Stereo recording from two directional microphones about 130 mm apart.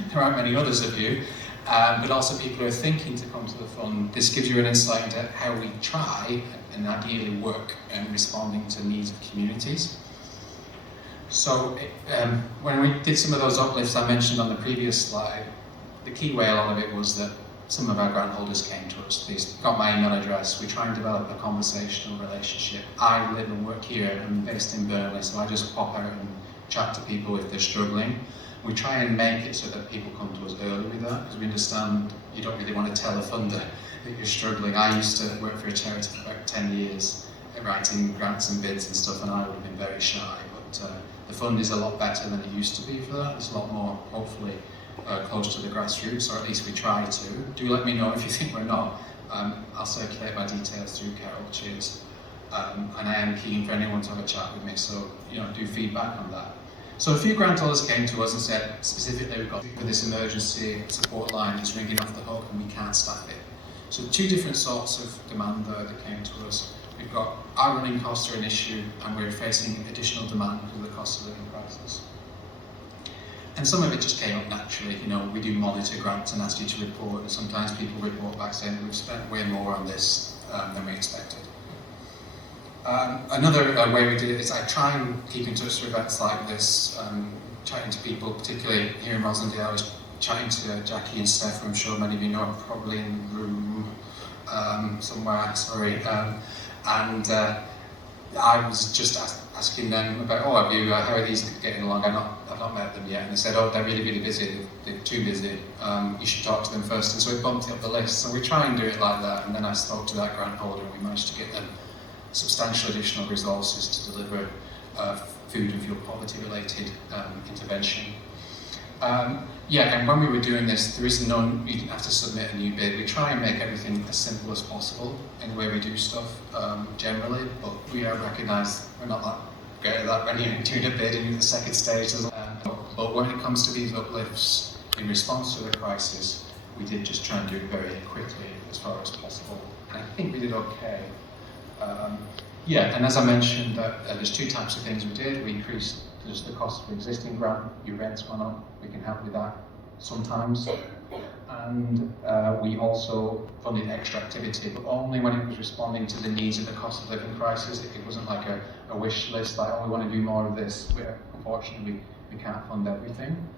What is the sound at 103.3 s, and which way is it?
A man's voice, 25° right (ahead or behind).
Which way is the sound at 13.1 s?
25° right (ahead or behind).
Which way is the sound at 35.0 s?
30° right (ahead or behind).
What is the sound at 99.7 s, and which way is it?
A man's voice, 25° right (ahead or behind).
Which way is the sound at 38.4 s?
30° right (ahead or behind).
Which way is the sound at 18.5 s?
30° right (ahead or behind).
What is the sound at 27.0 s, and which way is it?
A man's voice, 30° right (ahead or behind).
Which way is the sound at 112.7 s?
25° right (ahead or behind).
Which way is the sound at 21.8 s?
30° right (ahead or behind).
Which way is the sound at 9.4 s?
25° right (ahead or behind).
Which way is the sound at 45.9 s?
30° right (ahead or behind).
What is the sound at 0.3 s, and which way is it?
A man's voice, 30° right (ahead or behind).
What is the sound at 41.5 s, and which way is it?
A man's voice, 30° right (ahead or behind).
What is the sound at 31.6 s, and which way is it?
A man's voice, 30° right (ahead or behind).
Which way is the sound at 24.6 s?
25° right (ahead or behind).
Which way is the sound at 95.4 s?
25° right (ahead or behind).